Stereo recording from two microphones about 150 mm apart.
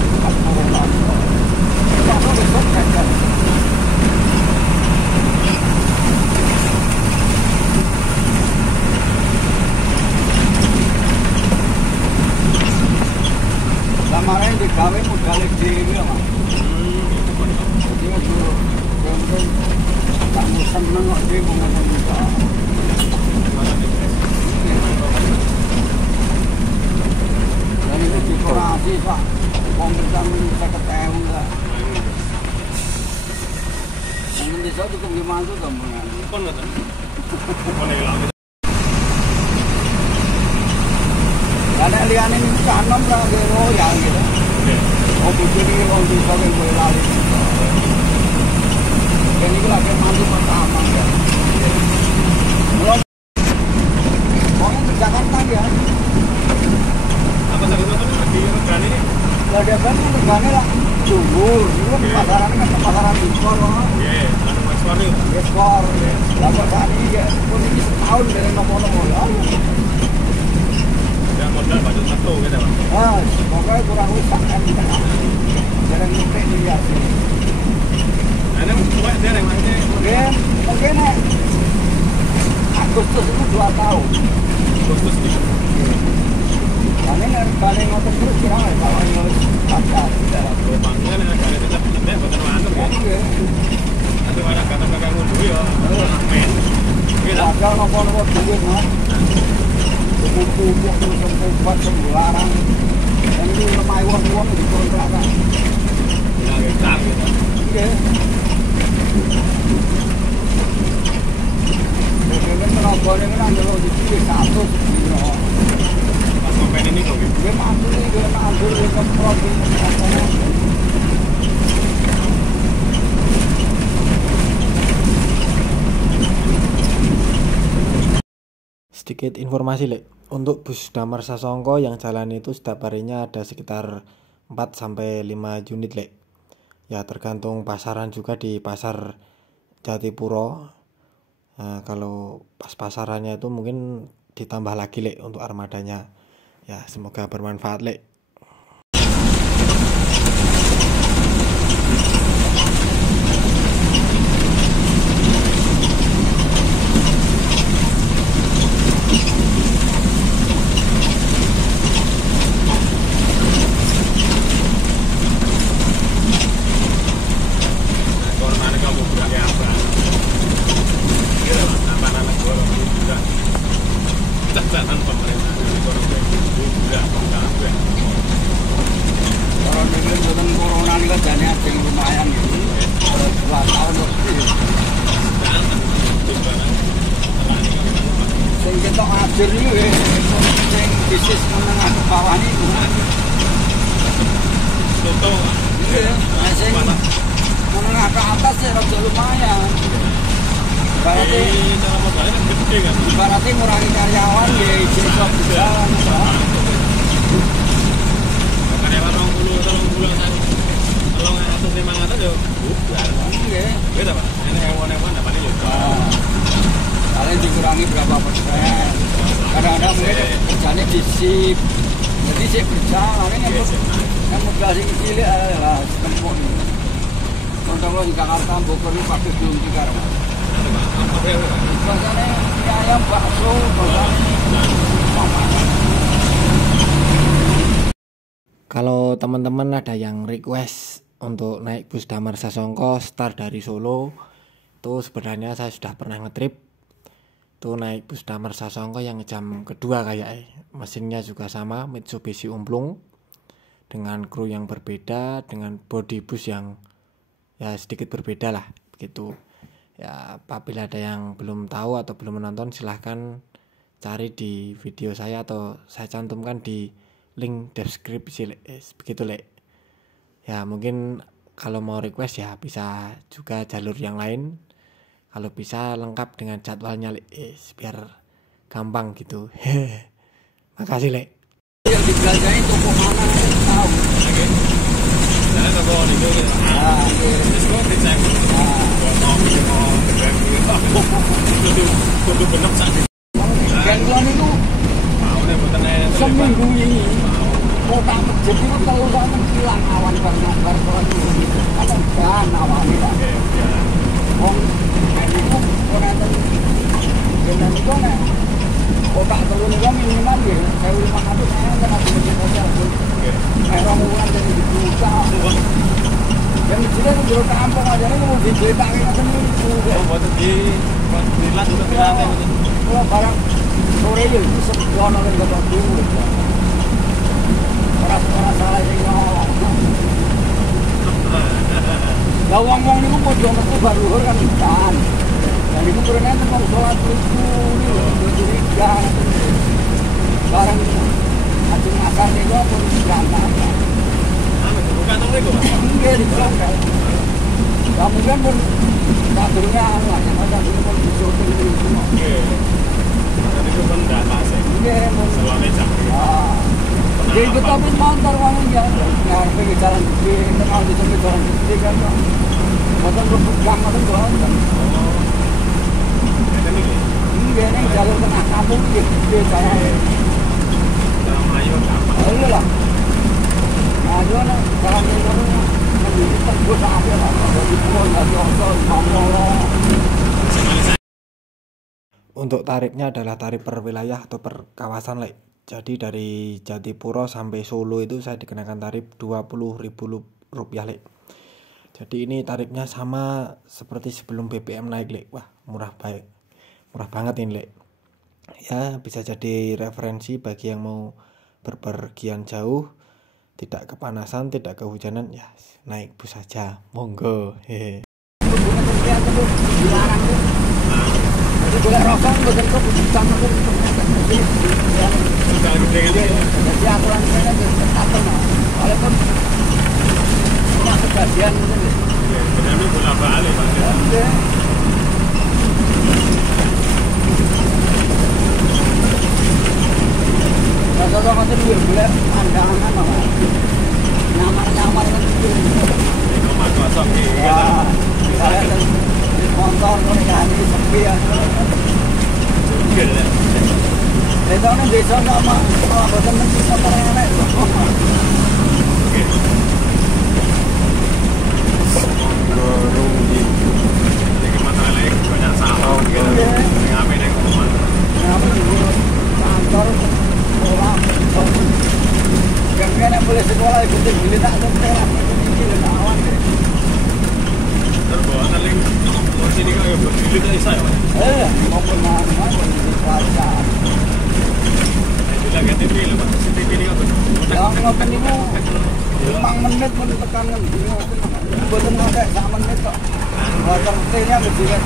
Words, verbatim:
Kemarin di kawin udah di ini ya mas. Jadi itu mungkin tak mau seneng kok dia mau ngomong juga. Dan itu dekorasi pak, pengisian bisa ketemu lah. Mungkin di sana cukup gimana tuh teman-teman. Kon nggak tahu. Kon yang ada lihat ini tanam lah ke royal gitu. Oh begini orang bisa ke Boyolali. Ini lagi mandi pertama ya. Belum. Orang ke Jakarta ya. Apa tadi itu di Regane ini? Lagi apa nih Regane lah. Jumur. Itu pasaran kan pasaran ekspor loh. Iya, anu ekspor nih. Ekspor. Lalu tadi ya, kondisi setahun dari nomor-nomor. Modal baju satu gitu Pak. Ah, pokoknya kurang rusak kan kita. Jarang nyepek nih ya. Nah, ini buat dia yang maksudnya. Mungkin, mungkin nih Agustus itu dua tahun. Agustus itu. Kami harus balik ngotot terus kira nggak kalau harus pacar. Rumahnya nih ada itu tapi nanti bukan mantuk ya. Nanti ada kata-kata dulu ya. Main. Ada nopo-nopo dulu mas. Kumpul-kumpul sampai buat sembularang dan itu lemah uang-uang di kontrakan nah gitu gitu iya jadi menoboknya kan ada di sini satu pas sampai ini kok gitu dia masuk nih, dia masuk dia ke provinsi sedikit informasi Lek, untuk bus damar Sasongko yang jalan itu setiap harinya ada sekitar empat sampai lima unit Lek. Ya tergantung pasaran juga di pasar Jatipuro. Nah, kalau pas pasarannya itu mungkin ditambah lagi Lek untuk armadanya. Ya semoga bermanfaat Lek. Kita ajar ini ya, yang bisnis menengah ke bawah ini Toto iya, yang menengah ke atas ya rada lumayan ibaratnya ibaratnya ngurangi karyawan ya izin shop bisa karyawan orang puluh tolong bulan kalau nggak atas lima atas ya bubar iya beda Pak, ini hewan-hewan dapat ini juga kalian dikurangi berapa persen kadang-kadang mungkin kerjanya di sip jadi sip berjalan yang yang modal sing cilik adalah tempur kalau di Jakarta Bogor ini pasti belum tiga rumah biasanya mie ayam bakso kalau teman-teman ada yang request untuk naik bus damar Sasongko start dari Solo itu sebenarnya saya sudah pernah ngetrip tuh naik bus damar Sasongko yang jam kedua kayak mesinnya juga sama Mitsubishi Umplung dengan kru yang berbeda dengan body bus yang ya sedikit berbeda lah begitu. Ya apabila ada yang belum tahu atau belum menonton, silahkan cari di video saya atau saya cantumkan di link deskripsi begitu Le. Ya mungkin kalau mau request ya bisa juga jalur yang lain, kalau bisa lengkap dengan jadwalnya Le, biar gampang gitu. Makasih Le. Yang dibelanjain toko mana tahu. Oke. Jangan toko di Google. Ah, diskon di saya. Ah, mau mau itu kudu bener saja. Gangguan itu mau deh buatan seminggu ini. Kota masjid itu kalau banget hilang awan karena karena itu. Kalau kan awan itu. Wong itu orang itu dengan itu nih. Kota turun itu minimal ya, saya lima ratus saya kan ada di hotel tuh. Era mulai dari buka. Yang kecilnya itu jual kampung aja nih mau diberitakan apa nih itu. Oh, buat di dilat itu dilat itu. Kalau barang sore itu sebuah orang yang dapat dulu. Orang-orang salah yang ngawal. Lah wong-wong niku padha metu baruhur kan kan. Dan itu kurangnya itu mau sholat itu, curiga, barang haji makan itu pun berantakan. Bukan orang itu? Enggak, di belakang. Kemudian pun kadernya hanya ada dulu pun disyuting itu semua. Oke. Dan itu pun tidak masih. Iya, pun. Selalu cakri. Ya itu tapi motor orang yang ngarep ke jalan gede, tengah di tengah jalan gede kan. Motor berpegang, motor berpegang. Oh. Iya, ini jalur tengah kampung gede jalan. Jalan Melayu apa? Oh iya lah. Nah, jalan jalan itu menjadi tembus aja lah. Jadi pun dari osol, ngomong. Untuk tarifnya adalah tarif per wilayah atau per kawasan Le. Jadi dari Jatipuro sampai Solo itu saya dikenakan tarif dua puluh ribu rupiah Le. Jadi ini tarifnya sama seperti sebelum B B M naik Le. Wah, murah baik. Murah banget ini Le. Ya bisa jadi referensi bagi yang mau berpergian jauh, tidak kepanasan, tidak kehujanan, ya naik bus saja, monggo. Hehe. Jadi boleh rokok betul betul sama tuh sudah gede-gede. Jadi aturan saya ketat nah. Walaupun cuma sebagian gitu. Oke, berarti bola balik Pak. Oke. Kalau kau tuh boleh pandangan apa? Nyamar-nyamar kan gitu. Nomor kosong nih. Saya motor kan ini sepi ya. Jungkil ya. Itu kan desa sama boten mesti motor yang lain. Oke. Gorong gitu. Jadi masalah lain banyak sawah gitu. Ngapain yang rumah? Ngapain di kantor sekolah. Yang boleh sekolah ikutin beli tak sekolah. Ini awan deh. Terbawa kali mau sini kan ya berdiri dari saya eh mau pernah mau di kuasa itu lagi T V loh Pak T V ini apa yang ngopen itu lima menit pun tekan kan boten ngomong sak menit kok motor T-nya lebih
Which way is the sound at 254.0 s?
40° right (ahead or behind).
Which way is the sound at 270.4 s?
40° right (ahead or behind).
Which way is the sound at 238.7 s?
55° right (ahead or behind).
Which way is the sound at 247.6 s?
40° right (ahead or behind).